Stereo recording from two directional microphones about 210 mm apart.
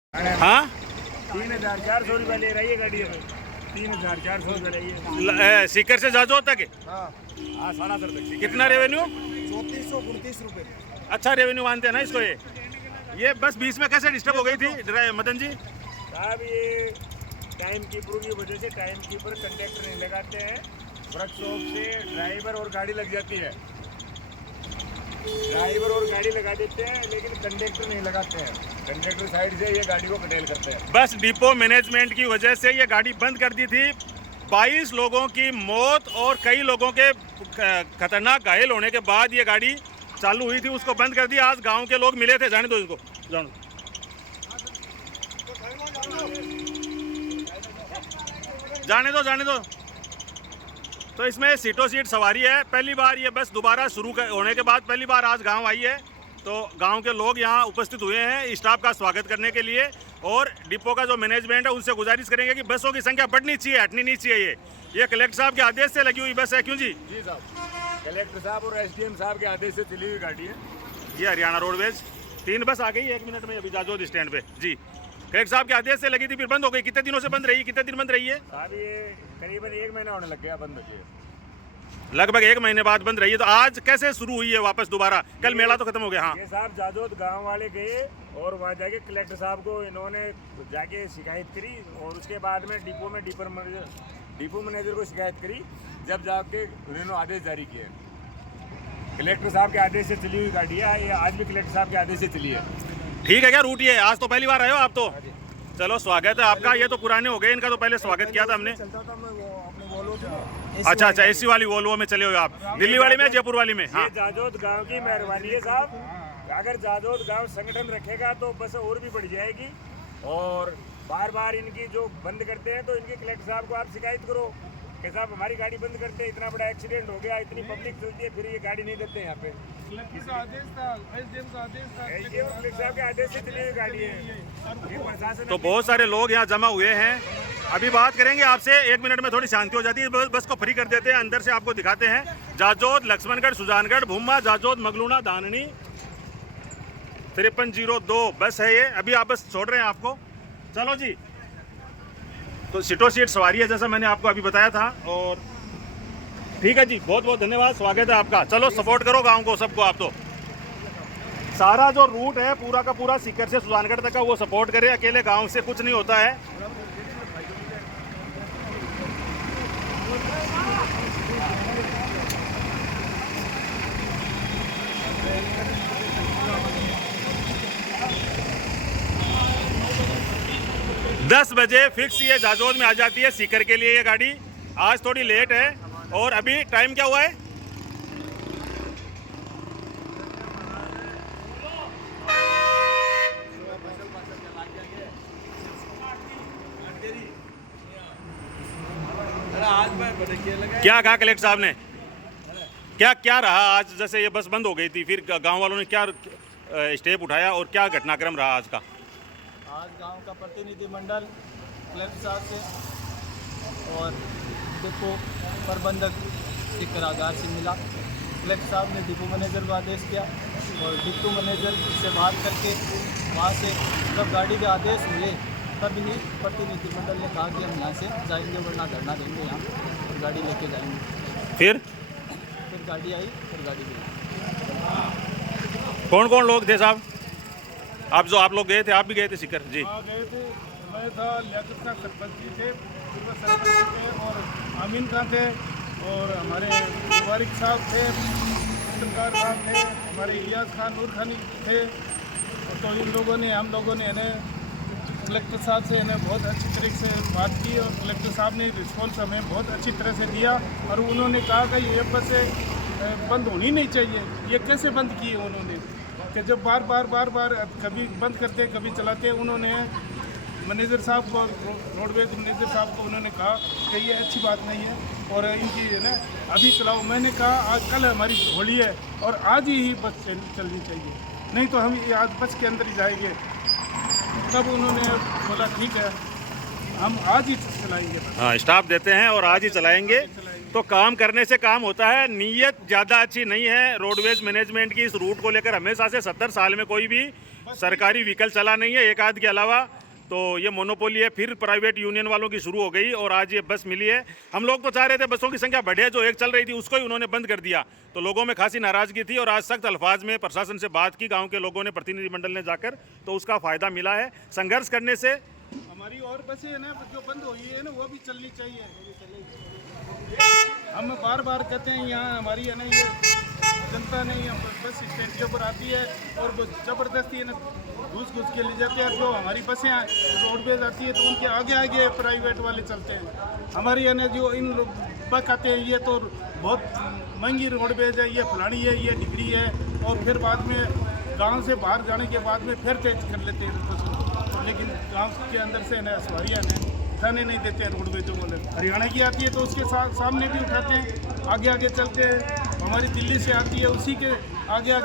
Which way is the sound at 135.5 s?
5° left (ahead or behind).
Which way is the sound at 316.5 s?
25° left (ahead or behind).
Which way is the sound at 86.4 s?
25° left (ahead or behind).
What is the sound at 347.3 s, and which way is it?
A man's voice, 25° left (ahead or behind).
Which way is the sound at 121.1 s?
30° left (ahead or behind).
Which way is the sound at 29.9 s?
20° left (ahead or behind).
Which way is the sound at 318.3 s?
25° left (ahead or behind).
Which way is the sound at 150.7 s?
20° left (ahead or behind).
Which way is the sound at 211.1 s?
25° left (ahead or behind).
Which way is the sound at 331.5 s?
25° left (ahead or behind).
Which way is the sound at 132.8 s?
40° left (ahead or behind).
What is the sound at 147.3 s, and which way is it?
Speech, 20° left (ahead or behind).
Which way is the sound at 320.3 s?
35° left (ahead or behind).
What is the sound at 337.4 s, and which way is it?
A man's voice, 25° left (ahead or behind).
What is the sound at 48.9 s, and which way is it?
Speech, 5° left (ahead or behind).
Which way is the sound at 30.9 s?
5° left (ahead or behind).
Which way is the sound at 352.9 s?
20° left (ahead or behind).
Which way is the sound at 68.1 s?
25° left (ahead or behind).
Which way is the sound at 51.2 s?
10° left (ahead or behind).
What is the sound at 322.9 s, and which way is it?
Vehicle, 45° left (ahead or behind).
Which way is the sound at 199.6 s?
30° right (ahead or behind).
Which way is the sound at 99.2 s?
40° left (ahead or behind).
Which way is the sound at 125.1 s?
35° left (ahead or behind).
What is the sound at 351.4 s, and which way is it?
A man's voice, 25° left (ahead or behind).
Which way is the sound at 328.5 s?
25° left (ahead or behind).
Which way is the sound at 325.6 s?
25° left (ahead or behind).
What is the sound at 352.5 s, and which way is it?
Speech, 35° left (ahead or behind).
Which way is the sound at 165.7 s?
15° left (ahead or behind).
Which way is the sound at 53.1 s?
Centre (ahead or behind).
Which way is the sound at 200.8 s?
5° left (ahead or behind).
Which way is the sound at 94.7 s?
25° left (ahead or behind).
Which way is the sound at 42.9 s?
55° right (ahead or behind).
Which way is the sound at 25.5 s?
30° left (ahead or behind).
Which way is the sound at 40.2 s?
15° left (ahead or behind).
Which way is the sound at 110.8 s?
5° left (ahead or behind).